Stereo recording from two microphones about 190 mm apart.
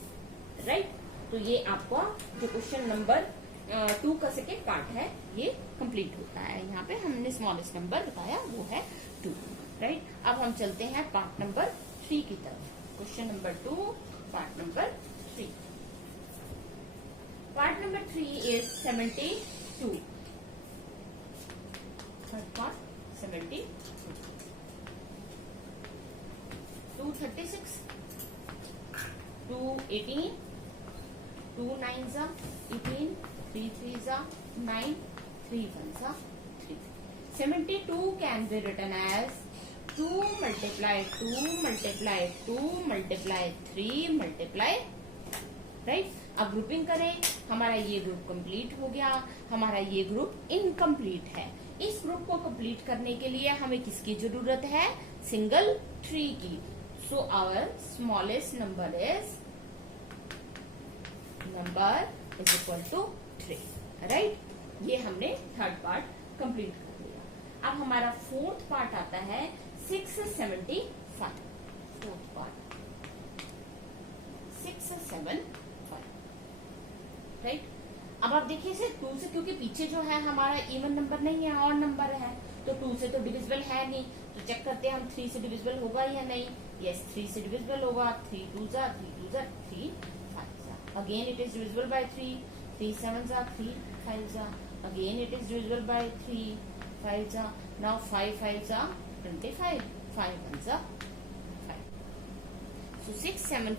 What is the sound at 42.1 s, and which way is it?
A woman's voice, 45° right (ahead or behind).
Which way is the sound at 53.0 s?
50° right (ahead or behind).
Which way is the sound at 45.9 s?
45° right (ahead or behind).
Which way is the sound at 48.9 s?
45° right (ahead or behind).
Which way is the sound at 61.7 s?
45° right (ahead or behind).